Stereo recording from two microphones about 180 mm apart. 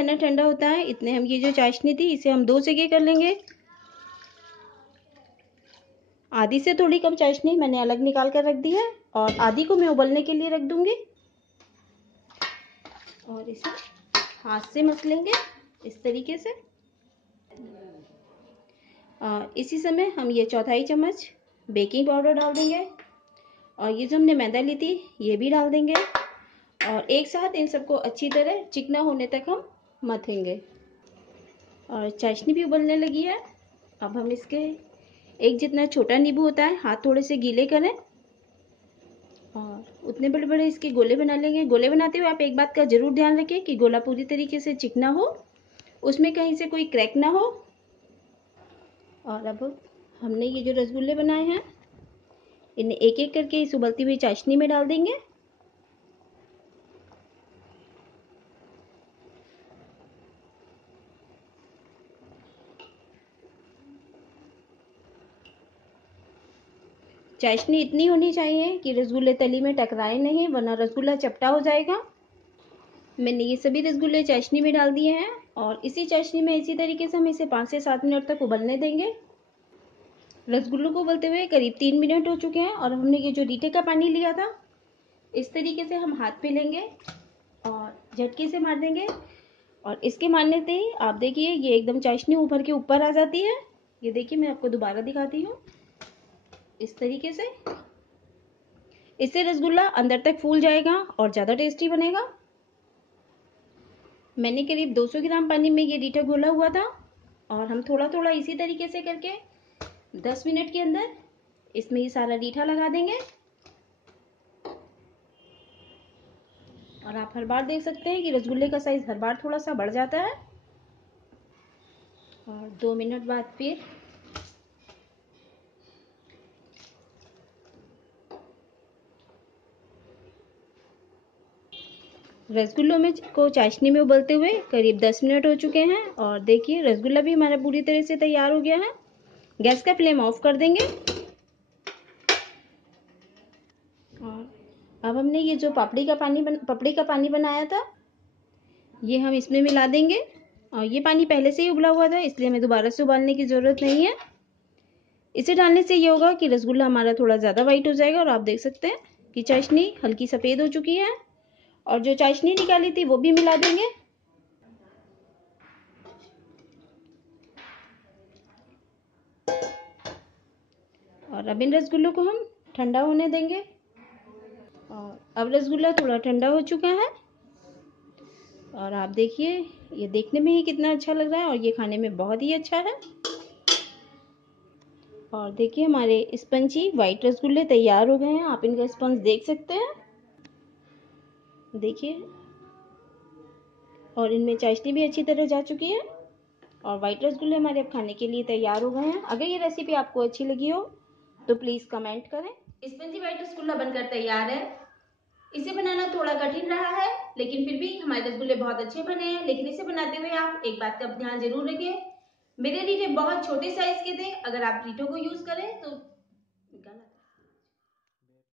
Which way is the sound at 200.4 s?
15° left (ahead or behind).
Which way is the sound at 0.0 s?
45° left (ahead or behind).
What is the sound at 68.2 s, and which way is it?
A woman's voice, 15° left (ahead or behind).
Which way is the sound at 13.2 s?
60° left (ahead or behind).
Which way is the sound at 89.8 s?
30° left (ahead or behind).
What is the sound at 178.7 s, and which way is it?
A woman's voice, 35° left (ahead or behind).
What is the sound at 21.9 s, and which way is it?
A woman's voice, 50° left (ahead or behind).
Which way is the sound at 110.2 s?
55° left (ahead or behind).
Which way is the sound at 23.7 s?
40° left (ahead or behind).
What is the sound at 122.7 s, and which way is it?
A woman's voice, 50° left (ahead or behind).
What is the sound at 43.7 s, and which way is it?
A woman's voice, 45° left (ahead or behind).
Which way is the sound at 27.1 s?
50° left (ahead or behind).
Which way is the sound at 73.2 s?
40° left (ahead or behind).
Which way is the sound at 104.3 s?
35° left (ahead or behind).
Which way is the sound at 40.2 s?
60° left (ahead or behind).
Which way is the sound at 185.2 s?
30° left (ahead or behind).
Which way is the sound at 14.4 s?
60° left (ahead or behind).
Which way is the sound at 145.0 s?
30° left (ahead or behind).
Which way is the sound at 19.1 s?
45° left (ahead or behind).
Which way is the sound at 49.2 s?
20° left (ahead or behind).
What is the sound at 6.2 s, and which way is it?
A woman's voice, 45° left (ahead or behind).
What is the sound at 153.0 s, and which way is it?
A woman's voice, 50° left (ahead or behind).